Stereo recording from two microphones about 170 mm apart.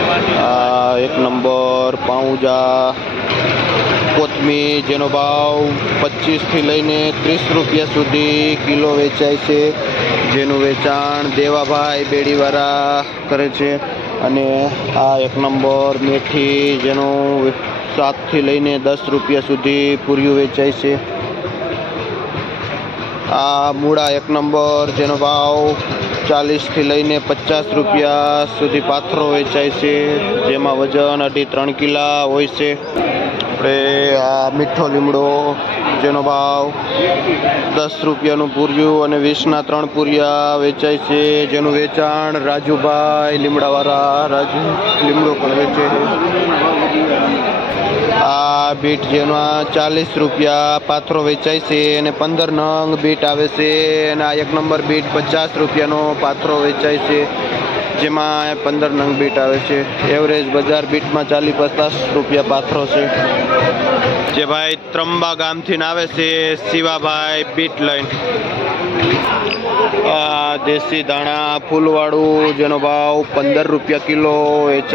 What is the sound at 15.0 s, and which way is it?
Speech, 35° right (ahead or behind).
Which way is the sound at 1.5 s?
5° right (ahead or behind).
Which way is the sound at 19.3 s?
Centre (ahead or behind).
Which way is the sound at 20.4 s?
20° right (ahead or behind).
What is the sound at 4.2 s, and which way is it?
Speech, centre (ahead or behind).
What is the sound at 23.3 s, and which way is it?
Speech, centre (ahead or behind).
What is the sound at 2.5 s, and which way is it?
Speech, centre (ahead or behind).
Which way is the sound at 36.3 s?
5° right (ahead or behind).